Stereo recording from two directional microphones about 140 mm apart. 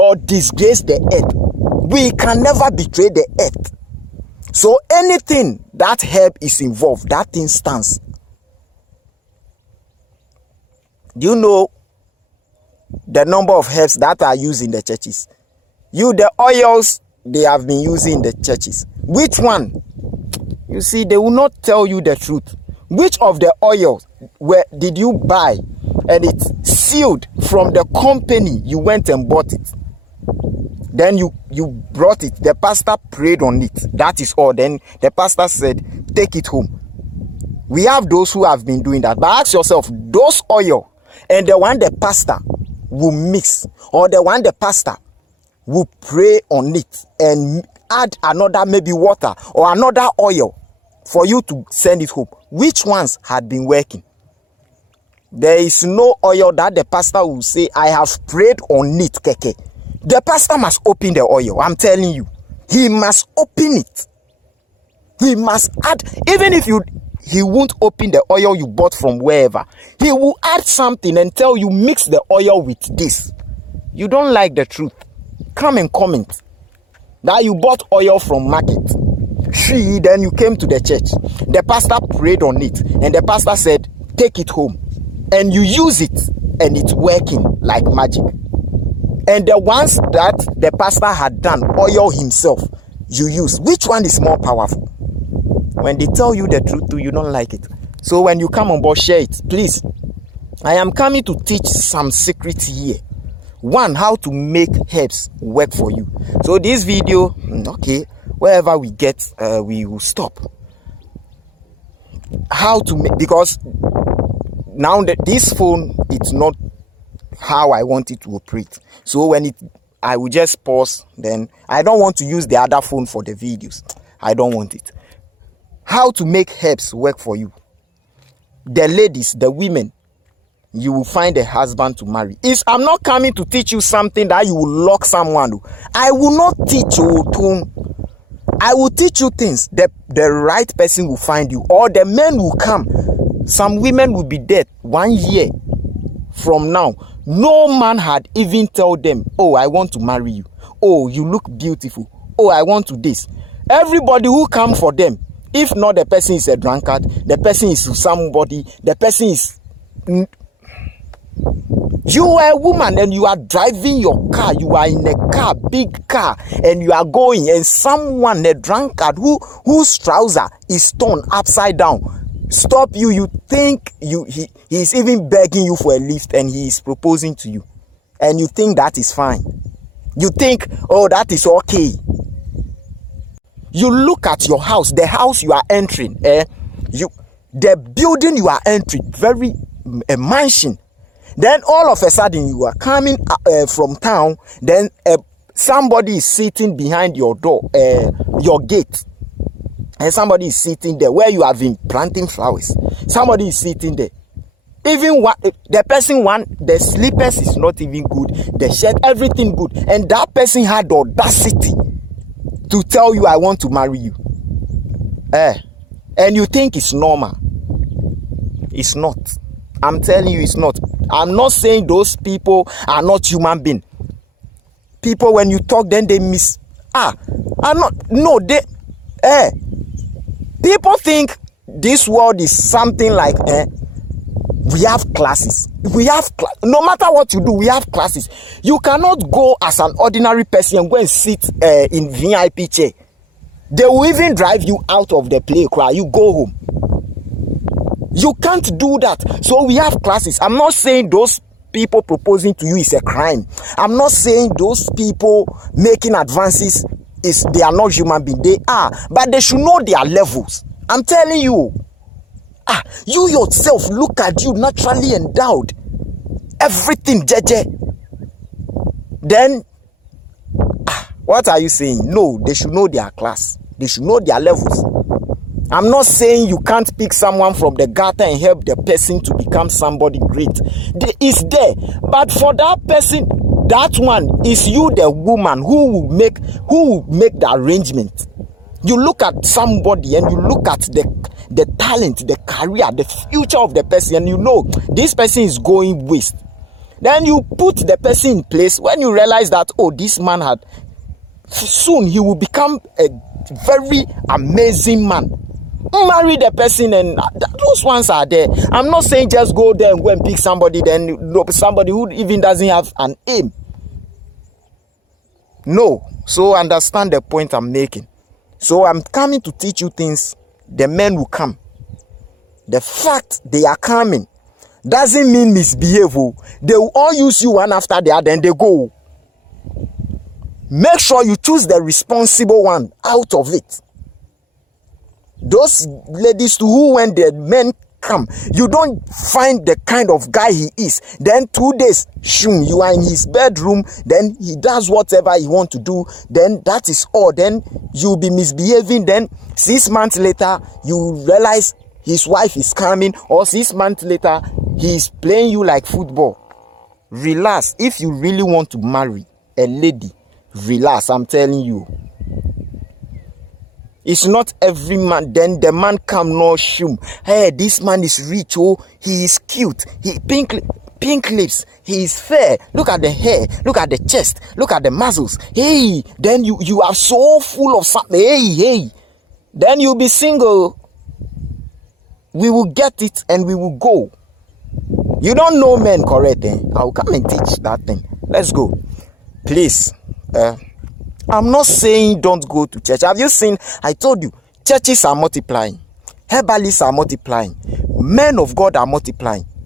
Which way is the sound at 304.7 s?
40° right (ahead or behind).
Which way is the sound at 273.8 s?
30° left (ahead or behind).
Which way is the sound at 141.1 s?
15° left (ahead or behind).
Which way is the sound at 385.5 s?
40° right (ahead or behind).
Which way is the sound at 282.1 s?
50° right (ahead or behind).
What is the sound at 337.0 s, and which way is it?
Speech, 20° left (ahead or behind).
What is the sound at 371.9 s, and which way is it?
Speech, centre (ahead or behind).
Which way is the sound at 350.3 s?
30° left (ahead or behind).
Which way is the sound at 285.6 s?
55° right (ahead or behind).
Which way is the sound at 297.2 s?
55° right (ahead or behind).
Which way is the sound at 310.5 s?
35° right (ahead or behind).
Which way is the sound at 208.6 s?
40° right (ahead or behind).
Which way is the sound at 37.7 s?
25° right (ahead or behind).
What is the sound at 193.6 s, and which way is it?
Speech, 25° left (ahead or behind).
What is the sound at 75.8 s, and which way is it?
Speech, 40° right (ahead or behind).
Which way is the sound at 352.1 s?
35° left (ahead or behind).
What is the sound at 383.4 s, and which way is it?
Speech, 50° right (ahead or behind).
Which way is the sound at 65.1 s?
20° left (ahead or behind).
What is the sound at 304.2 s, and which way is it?
Speech, 25° right (ahead or behind).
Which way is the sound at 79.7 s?
25° right (ahead or behind).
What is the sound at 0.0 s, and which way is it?
Speech, 50° right (ahead or behind).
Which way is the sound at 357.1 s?
15° right (ahead or behind).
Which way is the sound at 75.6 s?
25° right (ahead or behind).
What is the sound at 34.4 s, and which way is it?
Speech, 15° right (ahead or behind).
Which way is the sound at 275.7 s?
15° left (ahead or behind).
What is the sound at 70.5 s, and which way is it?
Speech, 40° right (ahead or behind).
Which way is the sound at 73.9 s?
5° right (ahead or behind).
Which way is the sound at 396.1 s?
15° left (ahead or behind).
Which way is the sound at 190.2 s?
10° left (ahead or behind).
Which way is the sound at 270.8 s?
10° left (ahead or behind).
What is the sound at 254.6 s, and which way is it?
Speech, 40° left (ahead or behind).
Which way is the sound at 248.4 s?
50° right (ahead or behind).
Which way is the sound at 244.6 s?
50° right (ahead or behind).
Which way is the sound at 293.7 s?
40° right (ahead or behind).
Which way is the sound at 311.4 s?
35° right (ahead or behind).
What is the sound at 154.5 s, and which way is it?
Speech, 40° right (ahead or behind).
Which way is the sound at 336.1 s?
25° left (ahead or behind).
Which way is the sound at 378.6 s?
45° right (ahead or behind).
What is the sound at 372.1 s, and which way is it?
Speech, 15° left (ahead or behind).